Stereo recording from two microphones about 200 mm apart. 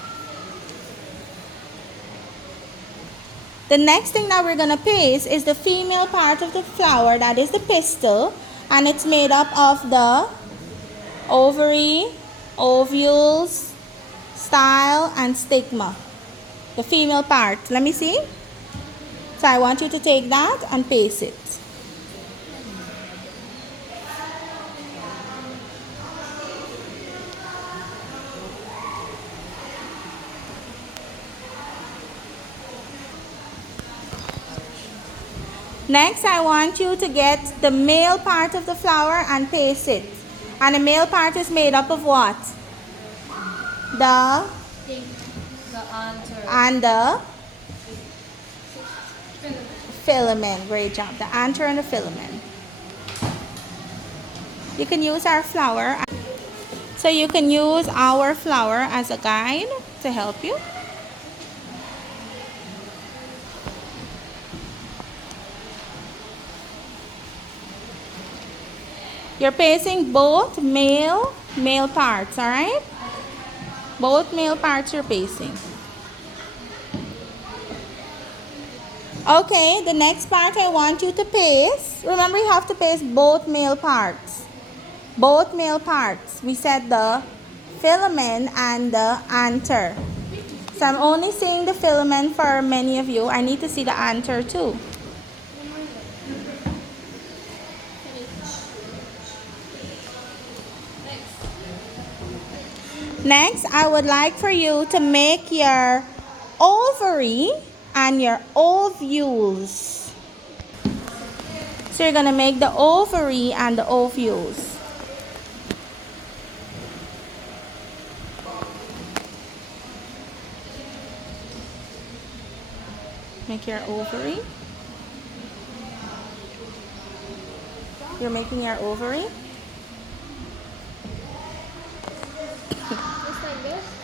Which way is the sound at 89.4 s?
15° left (ahead or behind).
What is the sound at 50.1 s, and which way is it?
A woman's voice, 15° left (ahead or behind).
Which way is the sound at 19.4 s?
15° left (ahead or behind).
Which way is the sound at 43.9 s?
15° left (ahead or behind).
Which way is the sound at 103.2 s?
10° left (ahead or behind).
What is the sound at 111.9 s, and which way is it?
A woman's voice, 10° left (ahead or behind).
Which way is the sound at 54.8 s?
15° left (ahead or behind).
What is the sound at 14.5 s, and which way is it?
A woman's voice, 15° left (ahead or behind).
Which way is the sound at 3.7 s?
10° left (ahead or behind).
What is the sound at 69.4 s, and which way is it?
A woman's voice, centre (ahead or behind).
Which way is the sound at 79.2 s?
15° left (ahead or behind).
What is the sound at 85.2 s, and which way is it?
A woman's voice, 15° left (ahead or behind).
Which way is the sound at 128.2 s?
15° left (ahead or behind).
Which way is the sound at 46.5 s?
15° left (ahead or behind).